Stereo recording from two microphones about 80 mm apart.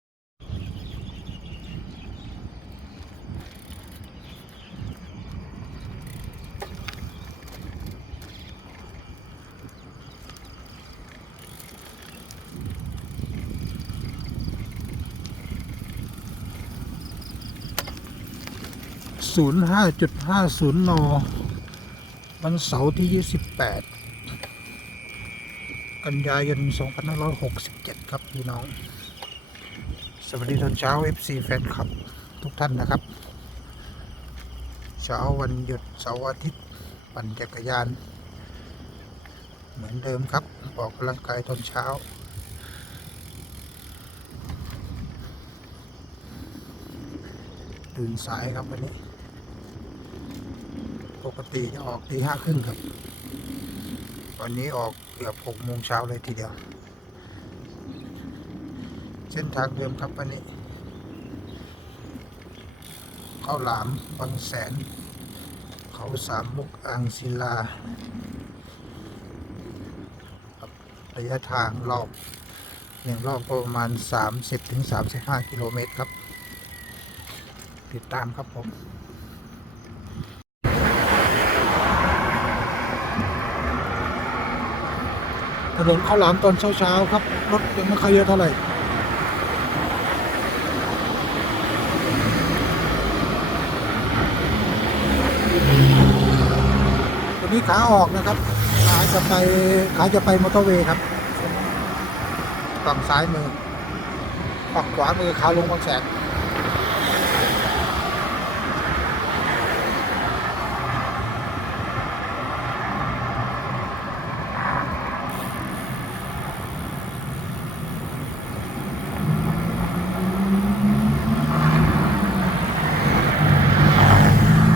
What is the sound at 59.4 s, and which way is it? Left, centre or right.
Speech, left.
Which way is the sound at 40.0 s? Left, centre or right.
Left.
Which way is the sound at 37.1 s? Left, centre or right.
Left.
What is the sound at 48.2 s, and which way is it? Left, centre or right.
Speech, left.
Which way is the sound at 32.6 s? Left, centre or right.
Left.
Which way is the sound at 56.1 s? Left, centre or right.
Left.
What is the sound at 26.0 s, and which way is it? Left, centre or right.
Speech, left.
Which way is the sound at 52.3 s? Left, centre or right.
Left.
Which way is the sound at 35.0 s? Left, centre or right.
Left.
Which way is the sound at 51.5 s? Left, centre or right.
Left.